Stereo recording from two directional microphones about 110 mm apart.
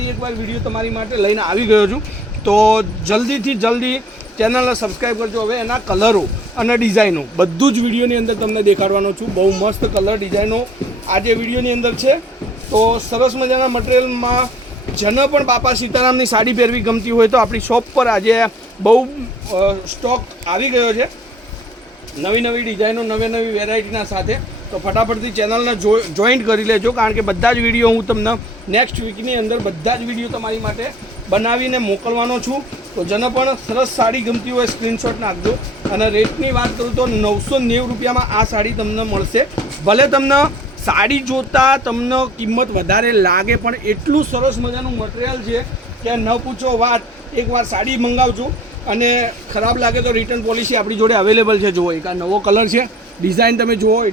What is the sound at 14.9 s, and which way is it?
Speech, 80° right.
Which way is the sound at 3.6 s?
5° right (ahead or behind).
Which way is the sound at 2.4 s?
5° left (ahead or behind).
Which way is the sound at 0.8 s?
60° right (ahead or behind).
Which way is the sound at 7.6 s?
85° right.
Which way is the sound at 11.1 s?
90° right.